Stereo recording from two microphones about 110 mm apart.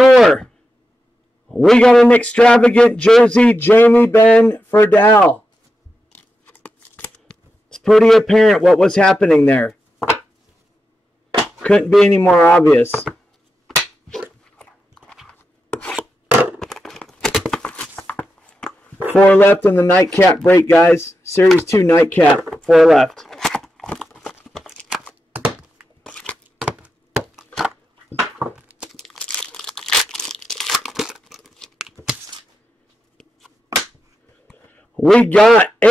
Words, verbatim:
We got an extravagant jersey, Jamie Benn for Dal. It's pretty apparent what was happening there. Couldn't be any more obvious. Four left in the nightcap break, guys. Series two nightcap. Four left. We got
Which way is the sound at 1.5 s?
5° left (ahead or behind).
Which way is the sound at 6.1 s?
15° left (ahead or behind).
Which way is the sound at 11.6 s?
5° left (ahead or behind).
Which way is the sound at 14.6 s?
10° left (ahead or behind).